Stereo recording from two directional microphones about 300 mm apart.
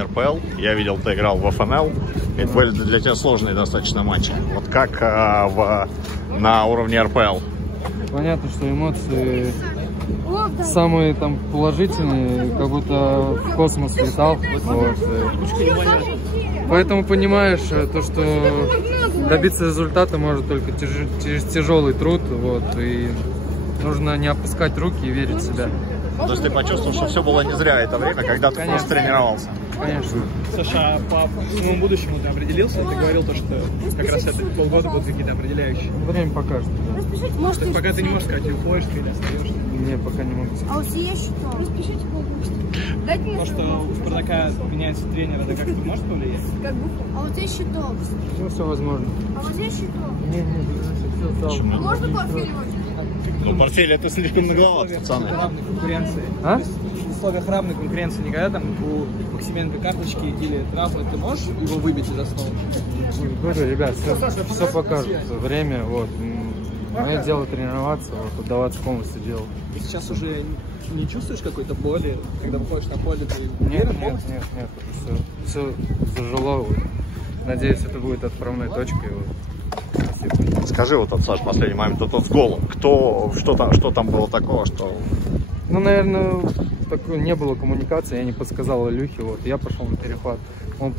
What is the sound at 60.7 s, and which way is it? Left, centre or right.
Speech, centre.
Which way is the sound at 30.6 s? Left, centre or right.
Right.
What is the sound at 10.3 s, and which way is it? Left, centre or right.
Speech, centre.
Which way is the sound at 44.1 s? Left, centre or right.
Right.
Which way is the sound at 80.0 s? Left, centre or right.
Centre.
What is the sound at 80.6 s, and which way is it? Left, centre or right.
Speech, centre.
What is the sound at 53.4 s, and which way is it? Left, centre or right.
Speech, left.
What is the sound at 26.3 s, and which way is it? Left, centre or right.
Speech, centre.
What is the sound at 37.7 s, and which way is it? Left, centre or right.
Speech, right.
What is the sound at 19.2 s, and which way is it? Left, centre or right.
Speech, centre.